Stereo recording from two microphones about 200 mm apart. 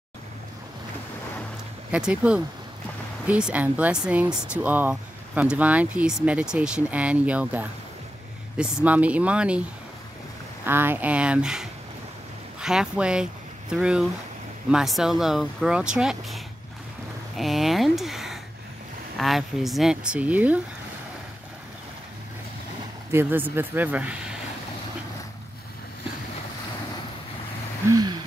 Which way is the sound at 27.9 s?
20° right (ahead or behind).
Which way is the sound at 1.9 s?
5° right (ahead or behind).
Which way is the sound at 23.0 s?
10° right (ahead or behind).